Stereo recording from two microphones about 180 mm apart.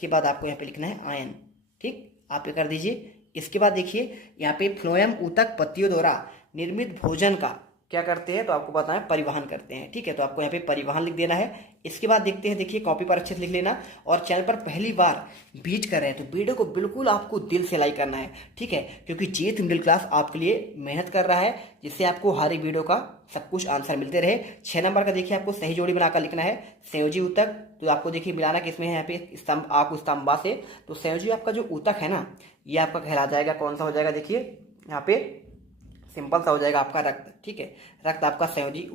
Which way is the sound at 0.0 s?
45° left (ahead or behind).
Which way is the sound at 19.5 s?
50° left (ahead or behind).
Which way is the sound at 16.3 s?
35° left (ahead or behind).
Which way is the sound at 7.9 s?
25° left (ahead or behind).